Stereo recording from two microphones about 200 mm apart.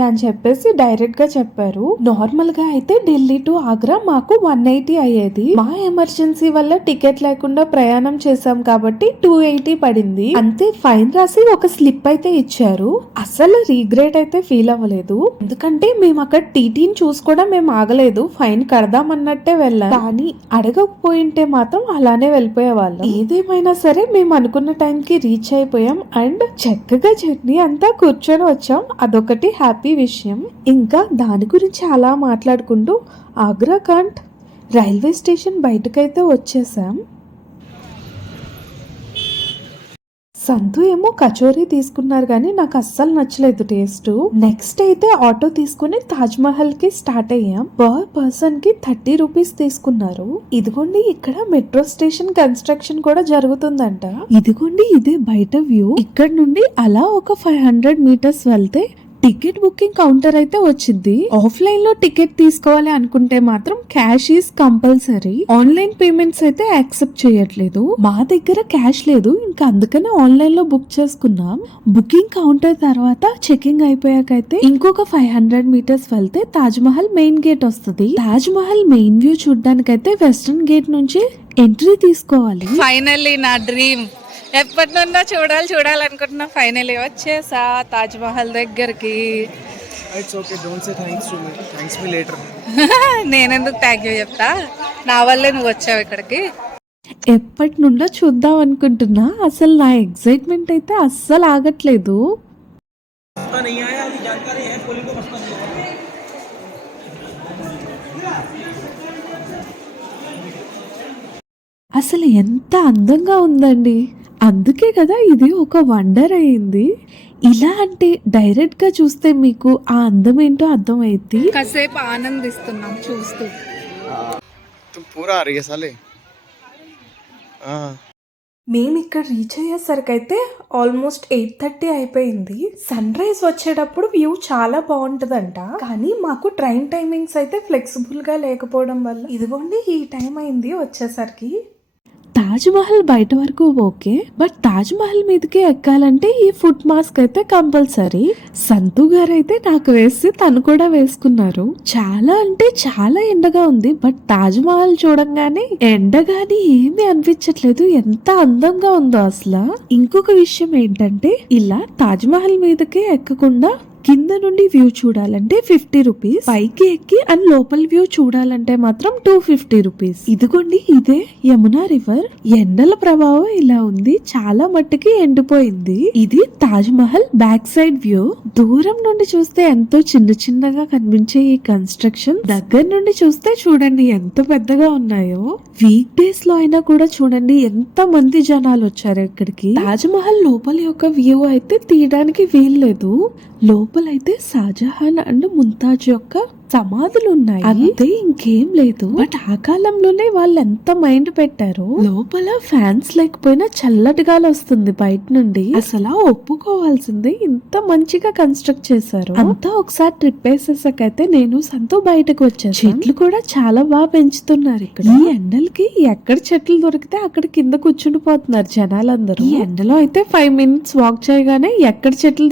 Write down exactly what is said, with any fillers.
అని చెప్పేసి డైరెక్ట్ గా చెప్పారు. నార్మల్ గా అయితే ఢిల్లీ టు ఆగ్రా మాకు వన్ ఎయిటీ అయ్యేది. మా ఎమర్జెన్సీ వల్ల టికెట్ లేకుండా ప్రయాణం చేసాం కాబట్టి టూ ఎయిటీ పడింది. అంతే ఫైన్ రాసి ఒక స్లిప్ అయితే ఇచ్చారు. అసలు రీగ్రెట్ అయితే ఫీల్ అవ్వలేదు, ఎందుకంటే మేము అక్కడ టీటీని చూసి కూడా మేము ఆగలేదు, ఫైన్ కడదామన్నట్టే వెళ్ళాం. కానీ అడగకపోయింటే మాత్రం అలానే వెళ్ళిపోయే వాళ్ళం. ఏదేమైనా సరే మేము అనుకున్న టైం కి రీచ్ అయిపోయాం అండ్ చక్కగా జర్నీ అంతా కూర్చొని వచ్చాం. అదొకటి హ్యాపీ విషయం. ఇంకా దాని గురించి అలా మాట్లాడుకుంటూ ఆగ్రా కాంట్ రైల్వే స్టేషన్ బయటకైతే వచ్చేసాం. సంతు ఏమో కచోరీ తీసుకున్నారు కానీ నాకు అస్సలు నచ్చలేదు టేస్ట్. నెక్స్ట్ అయితే ఆటో తీసుకుని తాజ్ మహల్ కి స్టార్ట్ అయ్యాం. పర్ పర్సన్ కి థర్టీ రూపీస్ తీసుకున్నారు. ఇదిగోండి ఇక్కడ మెట్రో స్టేషన్ కన్స్ట్రక్షన్ కూడా జరుగుతుందంట. ఇదిగోండి ఇదే బయట వ్యూ. ఇక్కడ నుండి అలా ఒక ఫైవ్ హండ్రెడ్ మీటర్స్ వెళ్తే టికెట్ బుకింగ్ కౌంటర్ అయితే వచ్చింది. ఆఫ్లైన్ లో టికెట్ తీసుకోవాలి అనుకుంటే మాత్రం cash is compulsory. Online payments అయితే యాక్సెప్ట్ చేయట్లేదు. మా దగ్గర క్యాష్ లేదు, ఇంకా అందుకనే ఆన్లైన్ లో బుక్ చేసుకున్నాం. బుకింగ్ కౌంటర్ తర్వాత చెకింగ్ అయిపోయాకైతే ఇంకొక ఫైవ్ హండ్రెడ్ మీటర్స్ వెళ్తే తాజ్ మహల్ మెయిన్ గేట్ వస్తుంది. Taj Mahal main view చూడడానికైతే western gate నుంచి ఎంట్రీ తీసుకోవాలి. ఫైనల్లీ నా డ్రీమ్ ఎప్పటి నుండో చూడాలి చూడాలి అనుకుంటున్నా, ఫైనల్లీ వచ్చేసా తాజ్ మహల్ దగ్గరికి. నేనెందుకు థ్యాంక్ యూ చెప్తా, నా వల్లే నువ్వు వచ్చావు ఇక్కడికి. ఎప్పటి నుండో చూద్దాం అనుకుంటున్నా, అసలు నా ఎక్సైట్మెంట్ అయితే అస్సలు ఆగట్లేదు. అసలు ఎంత అందంగా ఉందండి, అందుకే కదా ఇది ఒక వండర్ అయింది. ఇలా అంటే డైరెక్ట్ గా చూస్తే మీకు ఆ అందం ఏంటో అర్థమైంది. కాసేపు ఆనందిస్తున్నాం చూస్తూ. మేము ఇక్కడ రీచ్ అయ్యేసరికి అయితే ఆల్మోస్ట్ ఎయిట్ థర్టీ అయిపోయింది. సన్ రైజ్ వచ్చేటప్పుడు వ్యూ చాలా బాగుంటదంట, కానీ మాకు ట్రైన్ టైమింగ్స్ అయితే ఫ్లెక్సిబుల్ గా లేకపోవడం వల్ల ఇదిగోండి ఈ టైం అయింది వచ్చేసరికి. తాజ్ మహల్ బయట వరకు ఓకే, బట్ తాజ్ మహల్ మీదకి ఎక్కాలంటే ఈ ఫుట్ మాస్క్ అయితే కంపల్సరీ. సంతు గారు అయితే నాకు వేసి తను కూడా వేసుకున్నారు. చాలా అంటే చాలా ఎండగా ఉంది, బట్ తాజ్ మహల్ చూడంగానే ఎండగాని ఏమీ అనిపించట్లేదు. ఎంత అందంగా ఉందో అసలు. ఇంకొక విషయం ఏంటంటే ఇలా తాజ్ మహల్ మీదకి ఎక్కకుండా కింద నుండి వ్యూ చూడాలంటే ఫిఫ్టీ రూపీస్, పైకి ఎక్కి అండ్ లోపల వ్యూ చూడాలంటే మాత్రం టూ ఫిఫ్టీ రూపీస్. ఇదిగోండి ఇదే యమునా రివర్. ఎండల ప్రభావం ఇలా ఉంది, చాలా మట్టుకి ఎండిపోయింది. ఇది Taj Mahal back side view. దూరం నుండి చూస్తే ఎంతో చిన్న చిన్నగా కనిపించే ఈ కన్స్ట్రక్షన్ దగ్గర నుండి చూస్తే చూడండి ఎంత పెద్దగా ఉన్నాయో. వీక్ డేస్ లో అయినా కూడా చూడండి ఎంత మంది జనాలు వచ్చారు ఇక్కడికి. తాజ్ మహల్ లోపల యొక్క వ్యూ అయితే తీయడానికి వీల్లేదు. లోపలైతే షాజహాన్ అండ్ ముంతాజ్ యొక్క సమాధులు ఉన్నాయి, అంతే ఇంకేం లేదు. బట్ ఆ కాలంలోనే వాళ్ళు ఎంత మైండ్ పెట్టారు. లోపల ఫ్యాన్స్ లేకపోయినా చల్లటి గాలి వస్తుంది బయట నుండి. అసలు ఒప్పుకోవాల్సిందే, ఇంత మంచిగా కన్స్ట్రక్ట్ చేశారు. అంతా ఒకసారి ట్రిప్ వేసేసాకైతే నేను సంతో బయటకు వచ్చాను. చెట్లు కూడా చాలా బాగా పెంచుతున్నారు ఇక్కడ. ఈ ఎండలకి ఎక్కడ చెట్లు దొరికితే అక్కడ కింద కూర్చుండిపోతున్నారు జనాలందరూ. ఈ ఎండలో అయితే ఫైవ్ మినిట్స్ వాక్ చేయగానే ఎక్కడ చెట్లు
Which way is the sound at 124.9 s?
5° left (ahead or behind).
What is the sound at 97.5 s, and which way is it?
A woman's voice, 30° right (ahead or behind).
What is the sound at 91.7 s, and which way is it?
Speech, 15° right (ahead or behind).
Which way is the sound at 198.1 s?
35° right (ahead or behind).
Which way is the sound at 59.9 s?
20° right (ahead or behind).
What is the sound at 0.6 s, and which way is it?
A woman's voice, 20° right (ahead or behind).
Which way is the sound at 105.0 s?
15° left (ahead or behind).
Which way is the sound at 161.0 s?
30° right (ahead or behind).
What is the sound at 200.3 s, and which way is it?
A woman's voice, 35° right (ahead or behind).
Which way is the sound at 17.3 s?
25° right (ahead or behind).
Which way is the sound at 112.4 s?
30° right (ahead or behind).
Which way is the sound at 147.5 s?
20° right (ahead or behind).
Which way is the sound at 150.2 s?
30° right (ahead or behind).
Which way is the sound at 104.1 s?
15° left (ahead or behind).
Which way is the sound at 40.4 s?
20° right (ahead or behind).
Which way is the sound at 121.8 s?
15° left (ahead or behind).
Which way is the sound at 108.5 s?
15° left (ahead or behind).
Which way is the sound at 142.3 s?
30° right (ahead or behind).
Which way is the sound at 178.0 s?
30° right (ahead or behind).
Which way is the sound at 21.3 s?
20° right (ahead or behind).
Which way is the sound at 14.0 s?
30° right (ahead or behind).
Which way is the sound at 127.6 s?
5° left (ahead or behind).